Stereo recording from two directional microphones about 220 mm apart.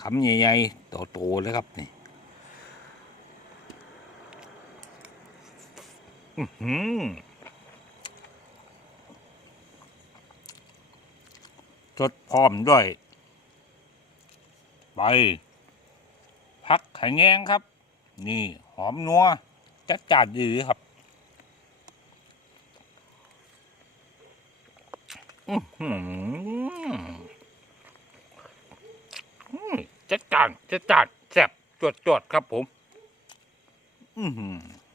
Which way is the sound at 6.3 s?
Centre (ahead or behind).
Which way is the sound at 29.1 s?
Centre (ahead or behind).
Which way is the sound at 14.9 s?
25° left (ahead or behind).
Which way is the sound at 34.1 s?
15° left (ahead or behind).